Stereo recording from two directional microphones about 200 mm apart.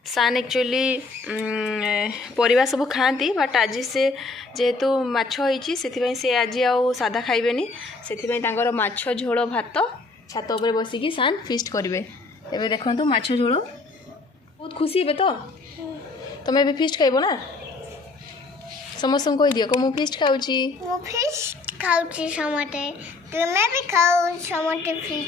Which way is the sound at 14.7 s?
30° left (ahead or behind).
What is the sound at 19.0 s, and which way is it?
A woman's voice, 20° left (ahead or behind).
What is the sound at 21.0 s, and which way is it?
A child's voice, 15° right (ahead or behind).